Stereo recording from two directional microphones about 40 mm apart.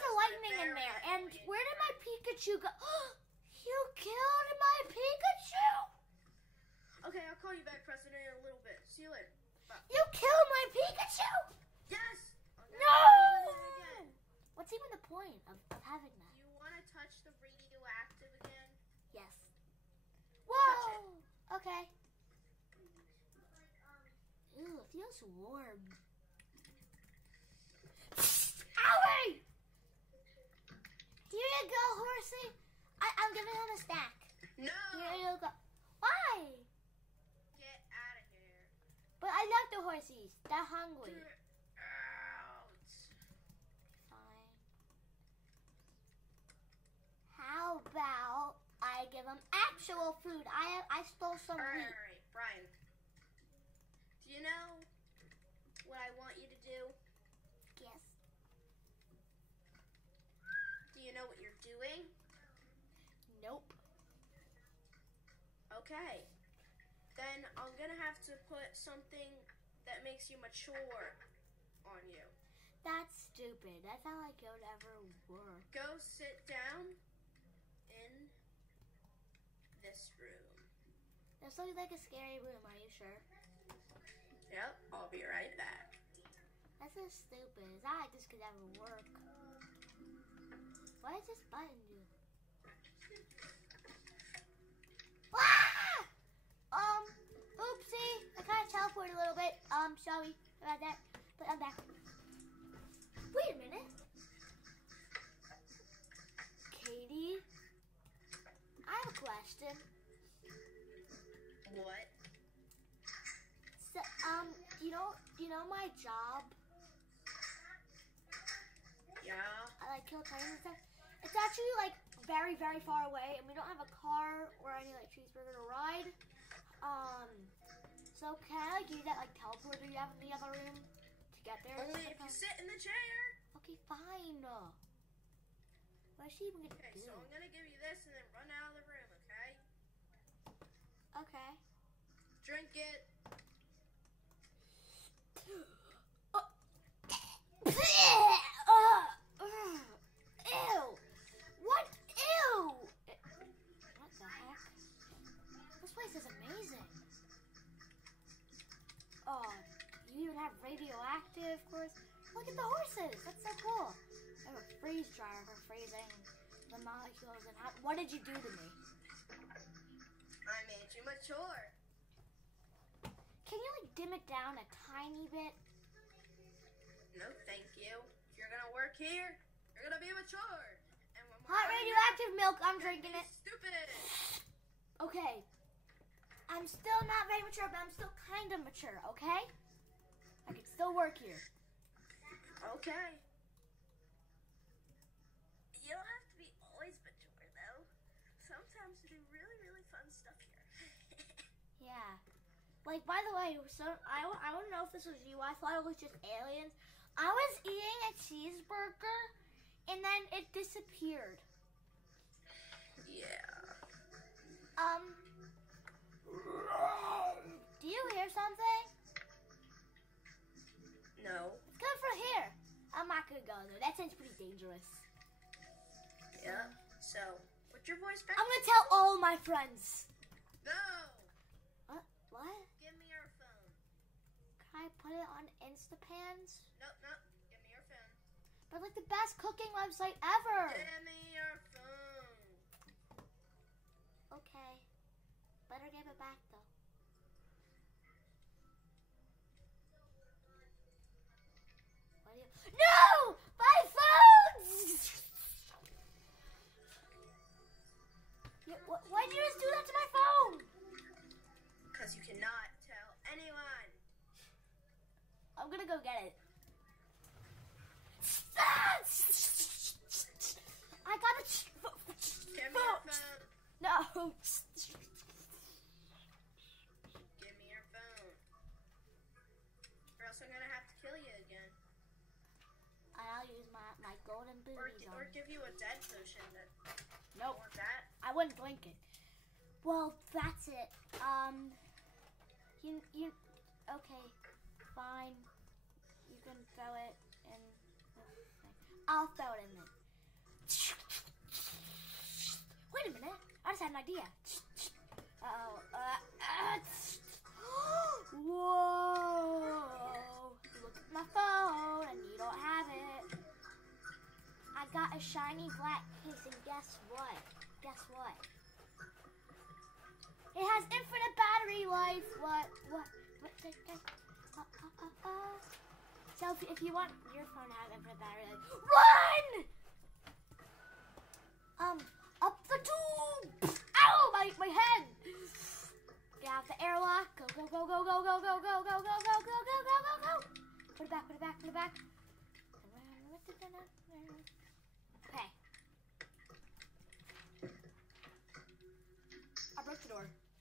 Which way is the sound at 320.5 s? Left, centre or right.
Right.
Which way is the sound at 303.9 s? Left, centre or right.
Right.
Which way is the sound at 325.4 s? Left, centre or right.
Centre.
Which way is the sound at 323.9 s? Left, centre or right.
Centre.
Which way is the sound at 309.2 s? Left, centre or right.
Centre.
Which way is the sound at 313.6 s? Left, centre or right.
Centre.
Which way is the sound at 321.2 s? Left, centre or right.
Right.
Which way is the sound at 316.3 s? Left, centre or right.
Right.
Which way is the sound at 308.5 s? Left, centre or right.
Right.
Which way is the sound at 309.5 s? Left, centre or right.
Centre.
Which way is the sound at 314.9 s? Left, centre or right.
Right.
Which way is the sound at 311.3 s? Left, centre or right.
Right.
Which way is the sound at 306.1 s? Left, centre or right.
Right.